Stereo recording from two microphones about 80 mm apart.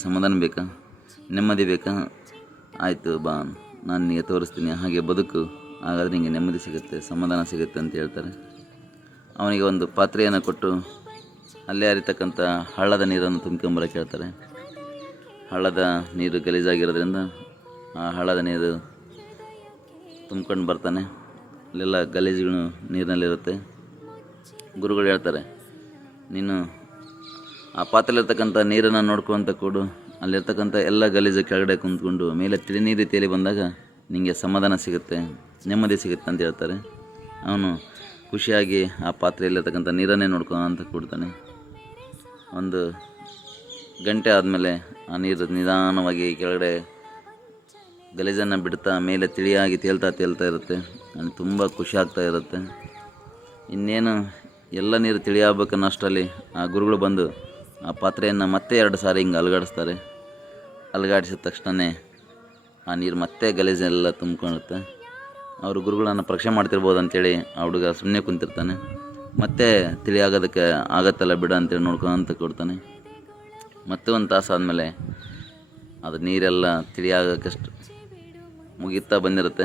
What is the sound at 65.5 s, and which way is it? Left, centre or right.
Speech, centre.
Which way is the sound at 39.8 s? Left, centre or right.
Left.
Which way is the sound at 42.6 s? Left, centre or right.
Left.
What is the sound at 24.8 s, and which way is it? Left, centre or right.
A man's voice, centre.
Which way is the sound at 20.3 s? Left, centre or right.
Centre.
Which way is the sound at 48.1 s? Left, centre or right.
Centre.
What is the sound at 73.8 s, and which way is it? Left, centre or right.
Speech, centre.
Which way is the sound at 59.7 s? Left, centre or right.
Centre.